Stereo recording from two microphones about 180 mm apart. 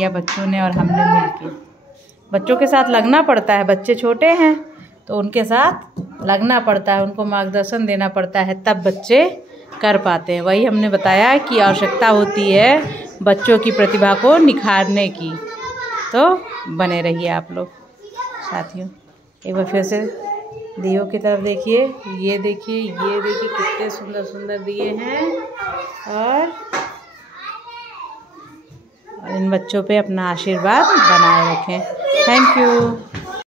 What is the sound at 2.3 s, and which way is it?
A child's voice, 5° right (ahead or behind).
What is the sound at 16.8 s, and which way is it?
Speech, centre (ahead or behind).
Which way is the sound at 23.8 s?
50° right (ahead or behind).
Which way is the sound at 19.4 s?
10° right (ahead or behind).